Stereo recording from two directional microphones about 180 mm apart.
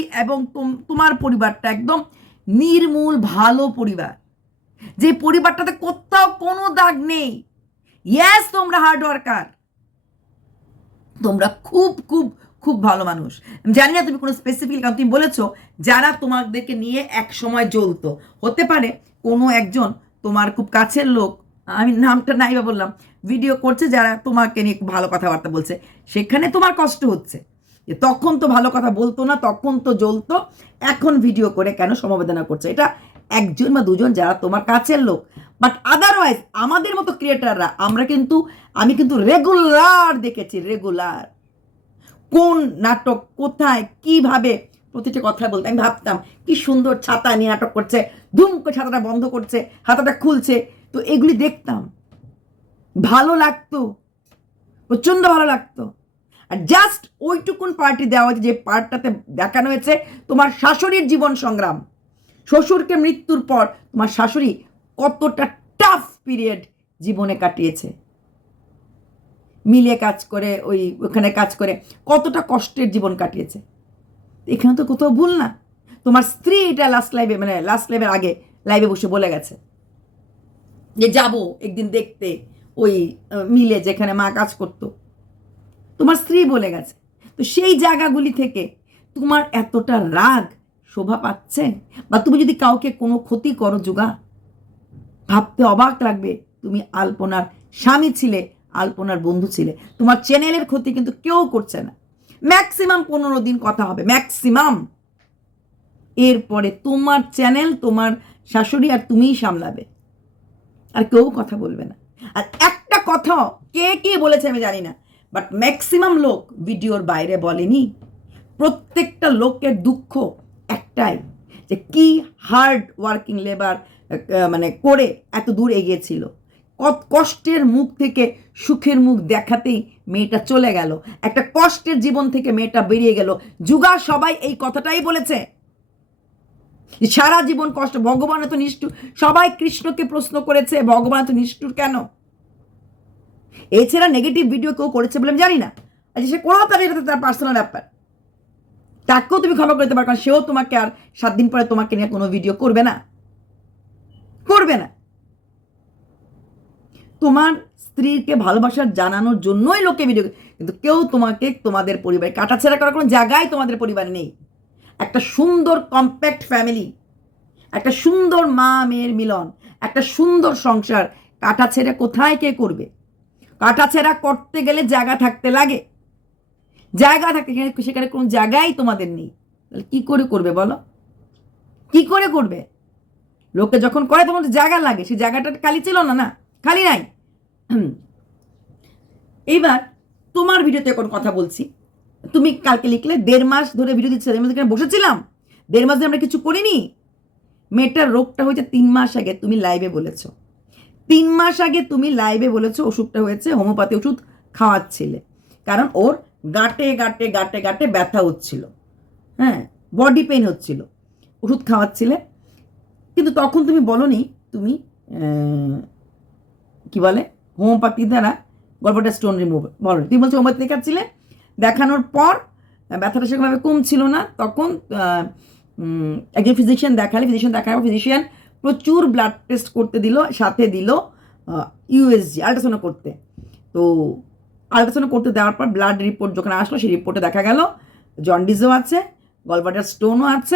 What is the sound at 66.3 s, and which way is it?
A woman's voice, 10° left (ahead or behind).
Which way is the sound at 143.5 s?
10° left (ahead or behind).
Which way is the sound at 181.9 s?
10° left (ahead or behind).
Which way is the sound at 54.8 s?
10° left (ahead or behind).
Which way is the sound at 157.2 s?
15° left (ahead or behind).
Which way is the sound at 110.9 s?
10° left (ahead or behind).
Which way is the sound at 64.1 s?
10° left (ahead or behind).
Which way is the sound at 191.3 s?
10° right (ahead or behind).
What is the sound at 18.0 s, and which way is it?
A child's voice, 10° left (ahead or behind).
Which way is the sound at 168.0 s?
10° left (ahead or behind).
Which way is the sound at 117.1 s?
35° right (ahead or behind).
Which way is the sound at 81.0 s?
10° left (ahead or behind).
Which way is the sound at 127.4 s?
15° left (ahead or behind).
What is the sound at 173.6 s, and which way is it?
Speech, 10° left (ahead or behind).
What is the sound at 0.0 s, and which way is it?
A child's voice, 10° left (ahead or behind).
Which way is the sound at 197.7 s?
10° left (ahead or behind).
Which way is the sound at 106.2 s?
10° left (ahead or behind).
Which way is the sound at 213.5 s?
20° left (ahead or behind).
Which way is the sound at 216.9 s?
10° left (ahead or behind).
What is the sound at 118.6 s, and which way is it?
Speech, 10° left (ahead or behind).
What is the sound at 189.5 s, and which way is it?
Speech, 10° left (ahead or behind).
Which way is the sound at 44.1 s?
10° left (ahead or behind).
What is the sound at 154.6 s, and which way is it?
Speech, 15° left (ahead or behind).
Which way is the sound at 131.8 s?
15° left (ahead or behind).